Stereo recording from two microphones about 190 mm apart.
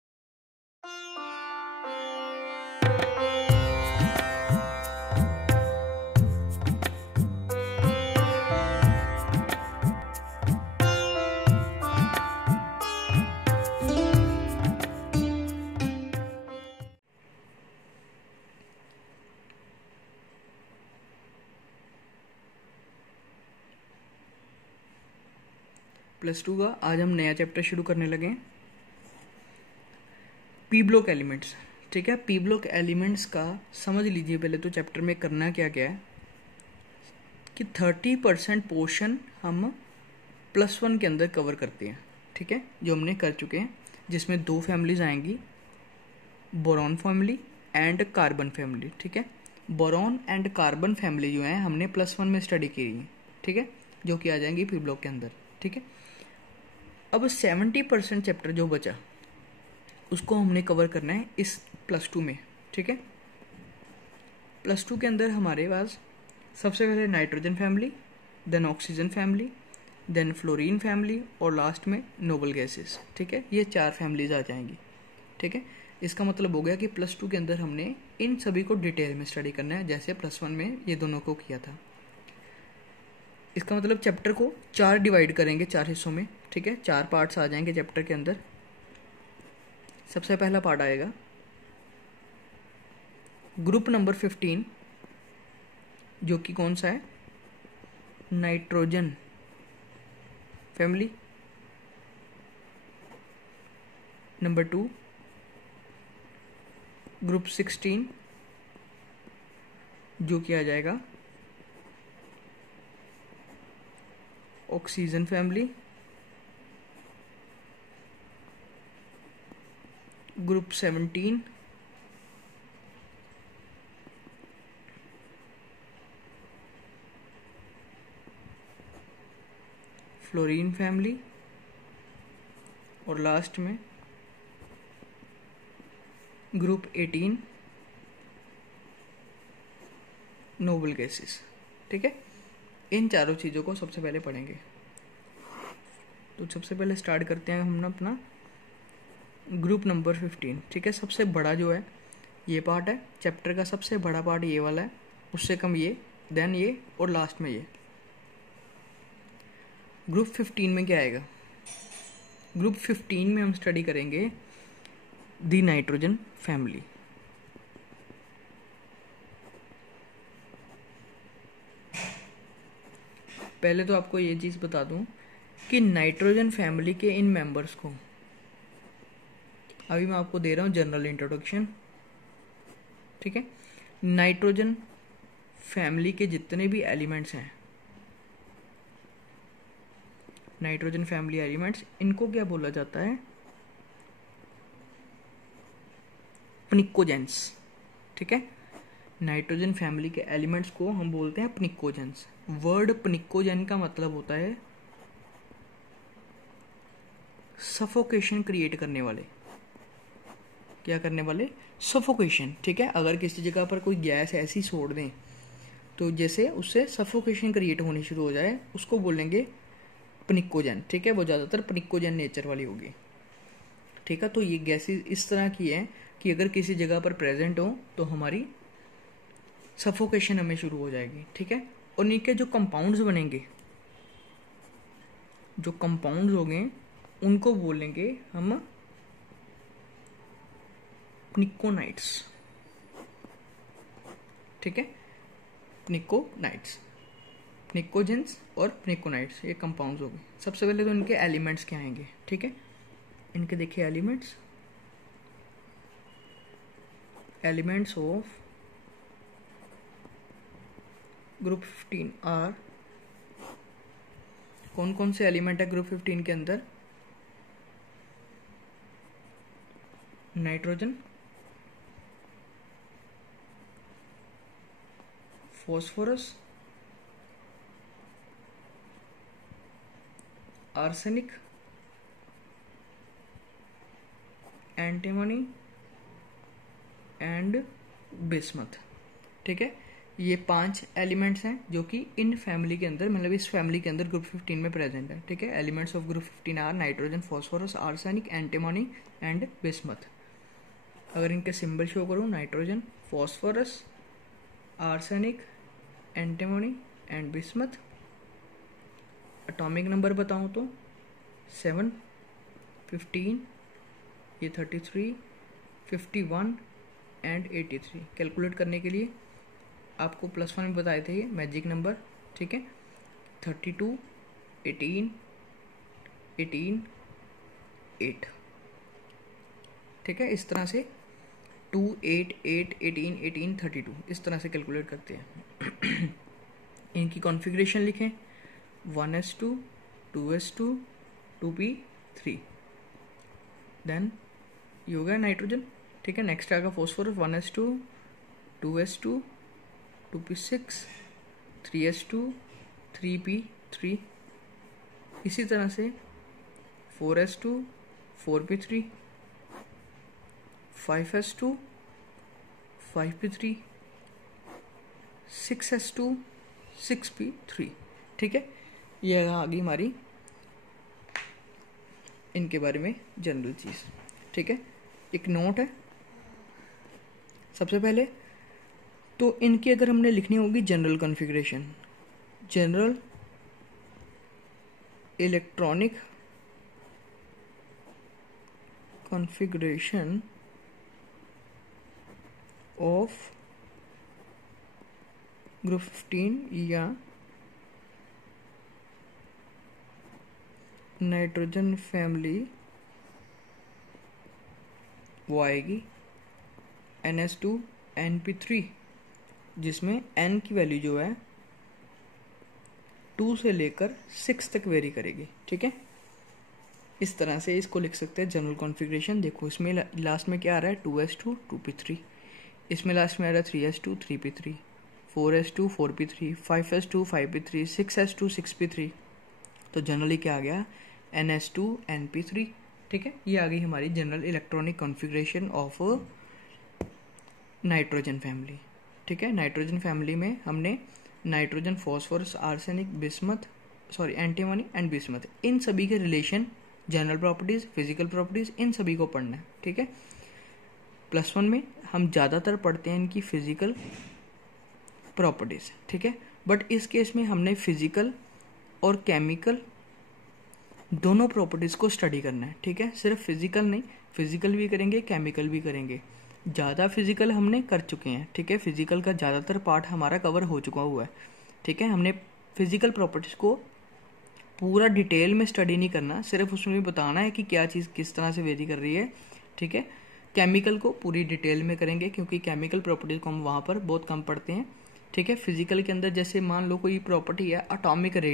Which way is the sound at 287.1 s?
65° left (ahead or behind).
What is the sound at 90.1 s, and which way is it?
Speech, 60° left (ahead or behind).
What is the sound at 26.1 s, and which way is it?
Speech, 50° left (ahead or behind).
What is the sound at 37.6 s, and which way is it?
Speech, 55° left (ahead or behind).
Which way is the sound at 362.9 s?
60° left (ahead or behind).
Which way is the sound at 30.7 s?
55° left (ahead or behind).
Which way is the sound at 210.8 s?
55° left (ahead or behind).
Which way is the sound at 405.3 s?
45° left (ahead or behind).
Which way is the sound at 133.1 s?
60° left (ahead or behind).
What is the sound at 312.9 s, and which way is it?
Speech, 65° left (ahead or behind).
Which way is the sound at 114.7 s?
60° left (ahead or behind).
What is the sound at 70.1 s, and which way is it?
Speech, 60° left (ahead or behind).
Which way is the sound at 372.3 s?
40° left (ahead or behind).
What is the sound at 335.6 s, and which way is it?
Beatboxing, 65° left (ahead or behind).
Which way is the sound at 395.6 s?
45° left (ahead or behind).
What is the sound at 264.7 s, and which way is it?
Speech, 50° left (ahead or behind).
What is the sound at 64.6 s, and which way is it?
Speech, 60° left (ahead or behind).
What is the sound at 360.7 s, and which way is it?
Speech, 65° left (ahead or behind).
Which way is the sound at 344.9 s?
65° left (ahead or behind).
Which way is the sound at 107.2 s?
60° left (ahead or behind).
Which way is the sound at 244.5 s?
60° left (ahead or behind).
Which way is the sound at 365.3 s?
65° left (ahead or behind).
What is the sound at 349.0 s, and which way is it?
Speech, 60° left (ahead or behind).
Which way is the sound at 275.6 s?
70° left (ahead or behind).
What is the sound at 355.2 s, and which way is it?
Speech, 65° left (ahead or behind).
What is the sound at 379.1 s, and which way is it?
Speech, 45° left (ahead or behind).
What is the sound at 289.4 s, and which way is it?
Speech, 45° left (ahead or behind).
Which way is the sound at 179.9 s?
70° left (ahead or behind).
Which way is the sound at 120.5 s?
60° left (ahead or behind).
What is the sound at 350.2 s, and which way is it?
Speech, 65° left (ahead or behind).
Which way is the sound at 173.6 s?
65° left (ahead or behind).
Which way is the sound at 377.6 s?
45° left (ahead or behind).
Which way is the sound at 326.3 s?
60° left (ahead or behind).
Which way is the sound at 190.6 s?
65° left (ahead or behind).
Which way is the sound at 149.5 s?
65° left (ahead or behind).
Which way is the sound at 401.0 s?
45° left (ahead or behind).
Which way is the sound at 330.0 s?
55° left (ahead or behind).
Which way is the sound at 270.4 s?
65° left (ahead or behind).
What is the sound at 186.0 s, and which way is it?
Speech, 65° left (ahead or behind).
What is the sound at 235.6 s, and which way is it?
Speech, 70° left (ahead or behind).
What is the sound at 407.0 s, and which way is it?
Speech, 40° left (ahead or behind).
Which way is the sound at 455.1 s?
50° left (ahead or behind).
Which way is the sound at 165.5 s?
70° left (ahead or behind).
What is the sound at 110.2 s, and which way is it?
Speech, 60° left (ahead or behind).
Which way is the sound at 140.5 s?
60° left (ahead or behind).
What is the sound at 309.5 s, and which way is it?
Speech, 65° left (ahead or behind).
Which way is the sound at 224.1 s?
45° left (ahead or behind).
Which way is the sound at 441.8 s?
50° left (ahead or behind).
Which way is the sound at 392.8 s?
45° left (ahead or behind).